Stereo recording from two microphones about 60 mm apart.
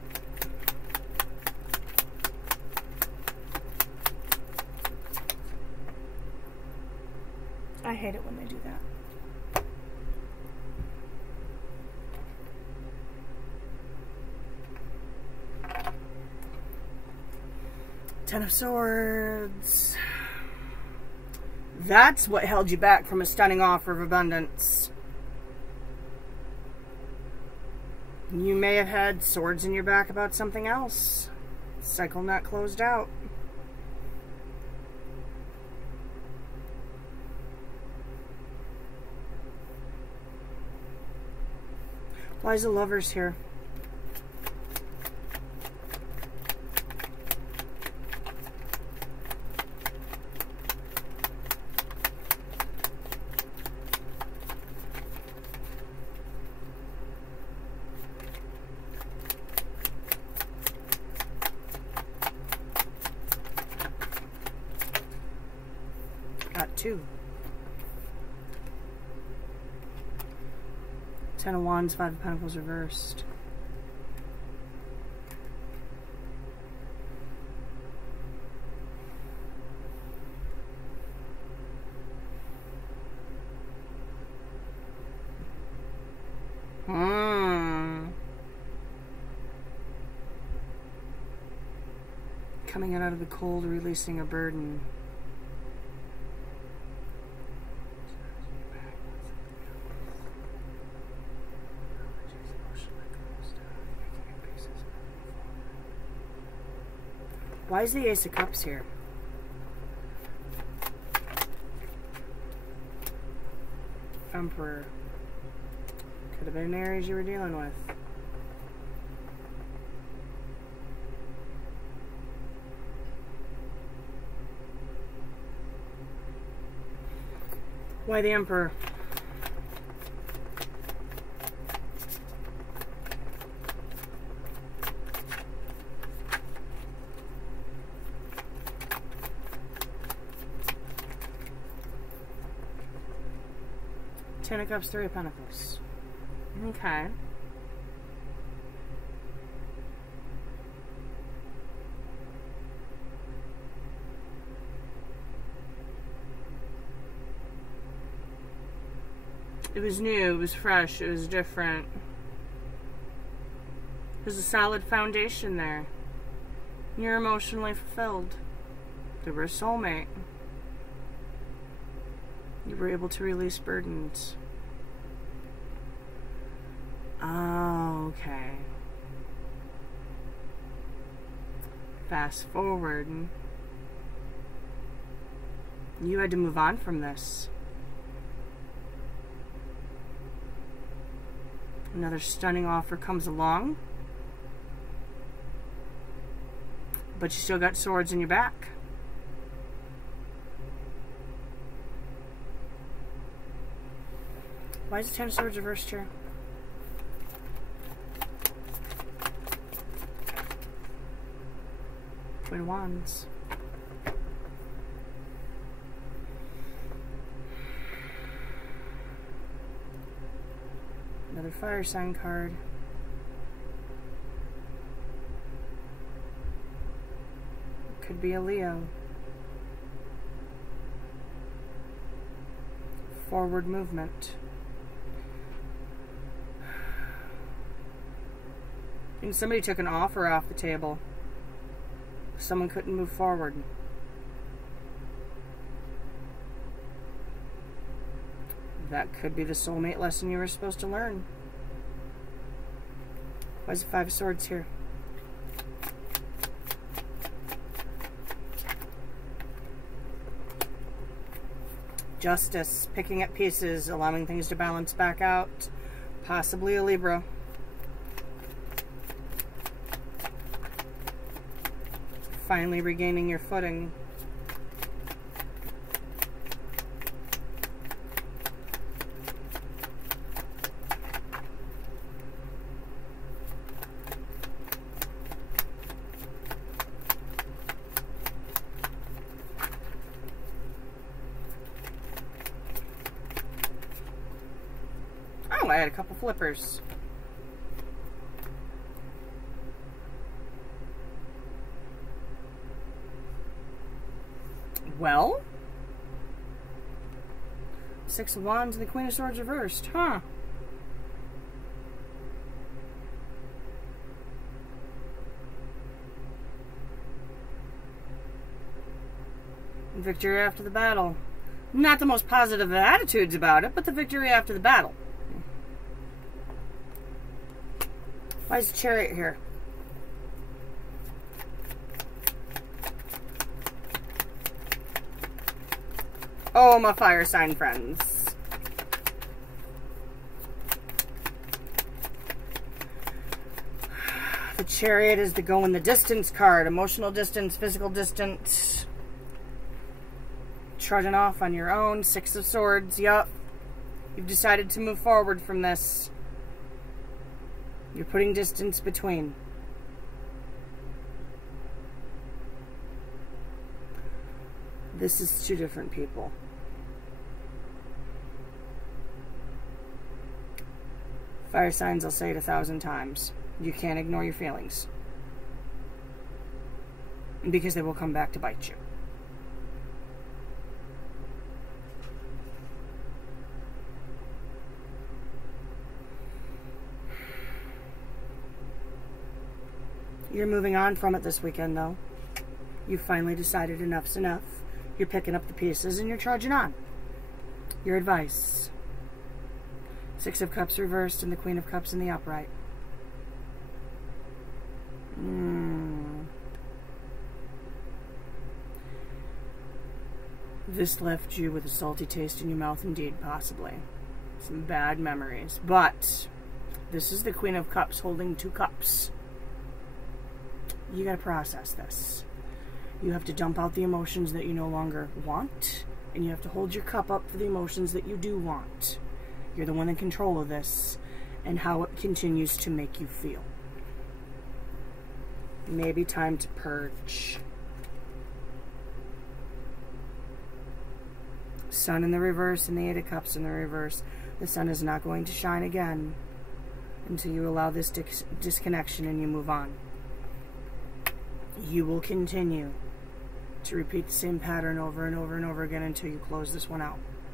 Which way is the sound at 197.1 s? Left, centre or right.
Left.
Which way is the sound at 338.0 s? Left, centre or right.
Centre.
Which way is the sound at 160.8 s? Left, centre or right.
Left.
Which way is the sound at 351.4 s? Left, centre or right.
Centre.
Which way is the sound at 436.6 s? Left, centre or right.
Centre.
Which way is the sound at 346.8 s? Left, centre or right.
Right.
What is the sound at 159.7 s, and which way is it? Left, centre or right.
Speech, left.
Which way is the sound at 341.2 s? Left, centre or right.
Centre.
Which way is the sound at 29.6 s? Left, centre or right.
Centre.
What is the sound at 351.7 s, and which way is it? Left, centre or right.
Speech, centre.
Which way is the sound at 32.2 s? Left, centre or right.
Left.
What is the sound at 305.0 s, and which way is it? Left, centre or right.
Speech, centre.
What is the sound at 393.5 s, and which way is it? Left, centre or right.
Speech, centre.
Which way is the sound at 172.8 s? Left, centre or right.
Centre.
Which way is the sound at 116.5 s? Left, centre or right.
Centre.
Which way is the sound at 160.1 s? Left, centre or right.
Left.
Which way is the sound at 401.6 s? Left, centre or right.
Centre.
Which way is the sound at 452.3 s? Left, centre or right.
Centre.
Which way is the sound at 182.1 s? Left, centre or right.
Left.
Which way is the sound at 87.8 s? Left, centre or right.
Centre.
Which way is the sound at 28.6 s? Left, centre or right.
Centre.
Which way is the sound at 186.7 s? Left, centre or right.
Centre.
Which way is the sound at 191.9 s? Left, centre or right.
Left.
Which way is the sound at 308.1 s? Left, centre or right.
Centre.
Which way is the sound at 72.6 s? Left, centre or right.
Centre.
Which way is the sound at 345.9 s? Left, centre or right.
Centre.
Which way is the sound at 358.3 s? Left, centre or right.
Centre.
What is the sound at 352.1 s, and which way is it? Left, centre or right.
Speech, centre.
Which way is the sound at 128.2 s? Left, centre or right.
Left.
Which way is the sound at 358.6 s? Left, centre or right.
Centre.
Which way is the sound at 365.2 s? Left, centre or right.
Centre.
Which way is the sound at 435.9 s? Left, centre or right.
Left.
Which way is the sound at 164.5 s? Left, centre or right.
Left.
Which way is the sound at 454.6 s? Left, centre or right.
Centre.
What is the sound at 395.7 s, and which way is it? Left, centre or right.
Speech, right.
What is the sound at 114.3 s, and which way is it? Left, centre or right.
Speech, centre.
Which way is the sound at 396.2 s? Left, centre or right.
Centre.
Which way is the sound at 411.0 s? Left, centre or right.
Left.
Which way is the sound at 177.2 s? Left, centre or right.
Centre.